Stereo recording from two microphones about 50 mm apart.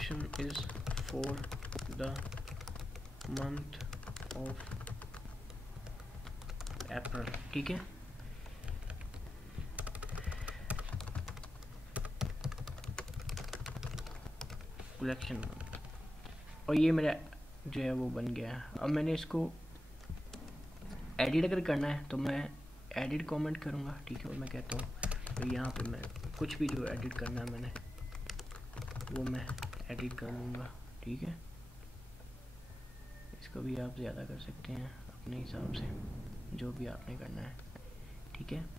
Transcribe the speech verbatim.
is for the month of April, ठीक है। Collection month, और ये मेरा जो है वो बन गया। अब मैंने इसको एडिट अगर करना है तो मैं एडिट कमेंट करूँगा, ठीक है। और मैं कहता हूँ तो यहाँ पे मैं कुछ भी जो एडिट करना है मैंने वो मैं एडिट कर लूँगा, ठीक है। इसको भी आप ज़्यादा कर सकते हैं अपने हिसाब से, जो भी आपने करना है, ठीक है।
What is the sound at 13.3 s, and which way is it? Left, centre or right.
Typing, centre.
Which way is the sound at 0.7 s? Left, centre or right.
Left.